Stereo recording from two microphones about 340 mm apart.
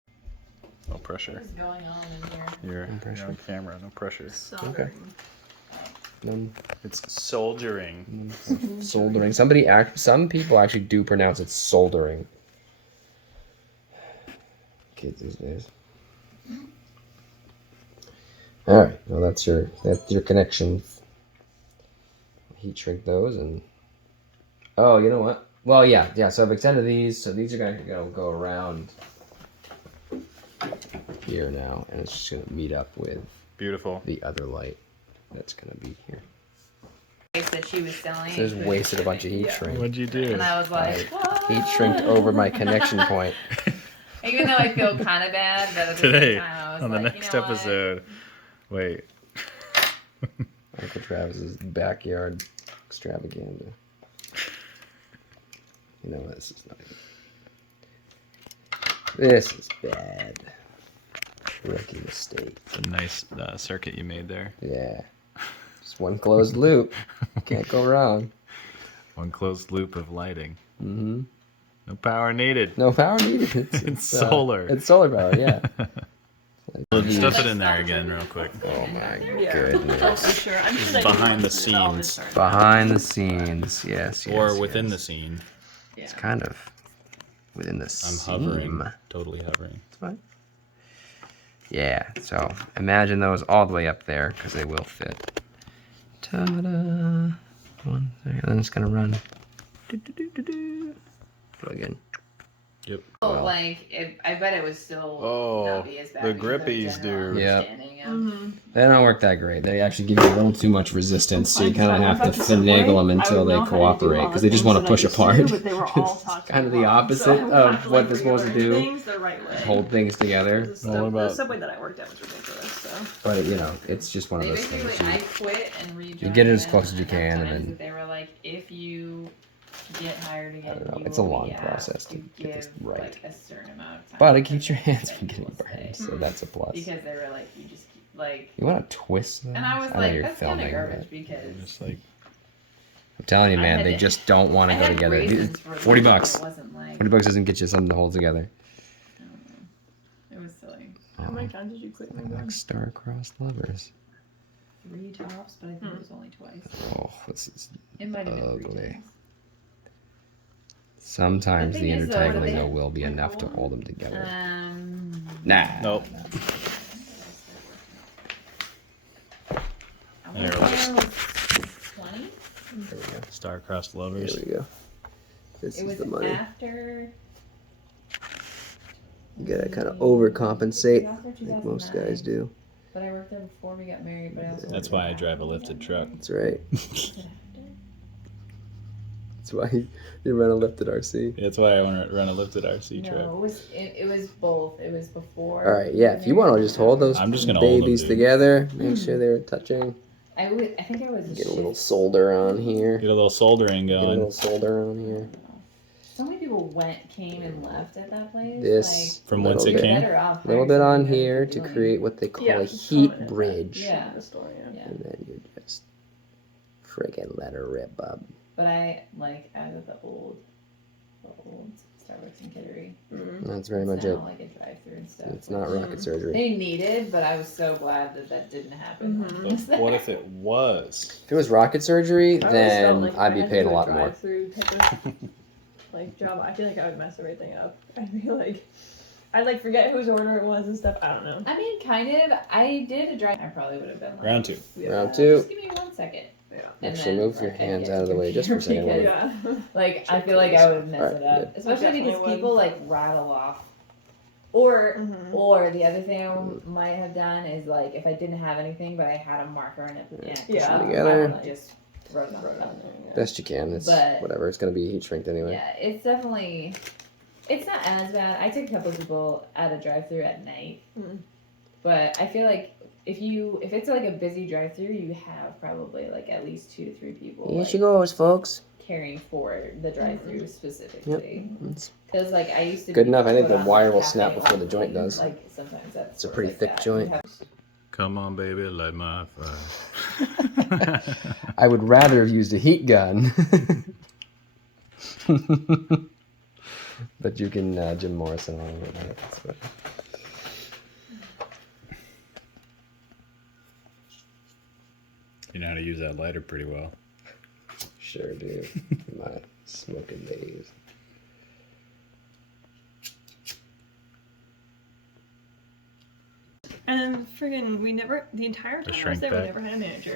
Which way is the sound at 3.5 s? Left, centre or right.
Centre.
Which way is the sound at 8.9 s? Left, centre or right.
Right.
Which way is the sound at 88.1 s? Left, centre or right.
Centre.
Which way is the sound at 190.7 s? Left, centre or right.
Centre.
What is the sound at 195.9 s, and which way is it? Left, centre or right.
Speech, centre.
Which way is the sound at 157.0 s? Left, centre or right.
Right.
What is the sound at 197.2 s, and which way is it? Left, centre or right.
Speech, right.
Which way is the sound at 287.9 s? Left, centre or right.
Centre.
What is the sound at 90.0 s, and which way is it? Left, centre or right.
Speech, centre.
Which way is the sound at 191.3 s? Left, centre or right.
Right.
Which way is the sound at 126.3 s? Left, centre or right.
Right.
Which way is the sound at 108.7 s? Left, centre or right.
Right.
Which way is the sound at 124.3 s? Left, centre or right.
Right.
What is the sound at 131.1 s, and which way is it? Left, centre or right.
Speech, right.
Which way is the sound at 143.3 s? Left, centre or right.
Right.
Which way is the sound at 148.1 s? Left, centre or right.
Right.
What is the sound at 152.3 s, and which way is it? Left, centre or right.
Speech, right.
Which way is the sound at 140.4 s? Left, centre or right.
Right.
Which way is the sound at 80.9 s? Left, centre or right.
Centre.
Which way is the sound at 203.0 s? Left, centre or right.
Right.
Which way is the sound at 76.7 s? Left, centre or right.
Left.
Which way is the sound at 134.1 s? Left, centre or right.
Right.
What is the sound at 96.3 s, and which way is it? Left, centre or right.
Speech, centre.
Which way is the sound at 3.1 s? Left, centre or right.
Right.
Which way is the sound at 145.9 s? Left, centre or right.
Right.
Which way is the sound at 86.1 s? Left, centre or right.
Centre.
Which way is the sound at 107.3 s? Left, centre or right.
Right.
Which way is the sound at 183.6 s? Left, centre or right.
Left.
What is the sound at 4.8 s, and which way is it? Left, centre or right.
Speech, right.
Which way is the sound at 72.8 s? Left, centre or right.
Centre.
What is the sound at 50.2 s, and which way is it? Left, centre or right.
Speech, centre.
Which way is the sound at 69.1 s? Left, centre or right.
Centre.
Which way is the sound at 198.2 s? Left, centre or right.
Centre.